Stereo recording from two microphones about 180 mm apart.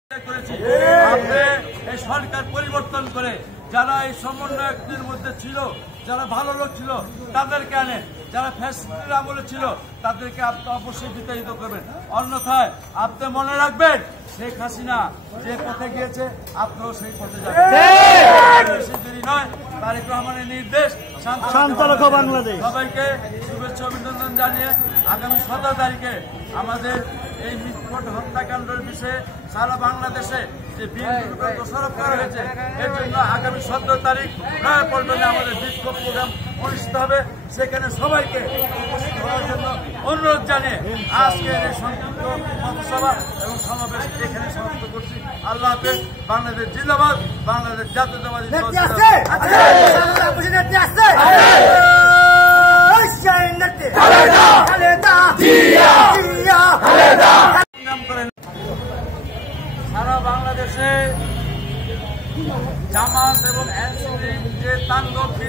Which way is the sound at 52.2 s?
25° left (ahead or behind).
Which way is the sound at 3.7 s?
Centre (ahead or behind).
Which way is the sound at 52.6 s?
15° left (ahead or behind).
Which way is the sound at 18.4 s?
5° left (ahead or behind).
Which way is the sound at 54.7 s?
10° left (ahead or behind).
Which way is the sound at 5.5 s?
20° left (ahead or behind).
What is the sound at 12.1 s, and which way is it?
A man's voice, centre (ahead or behind).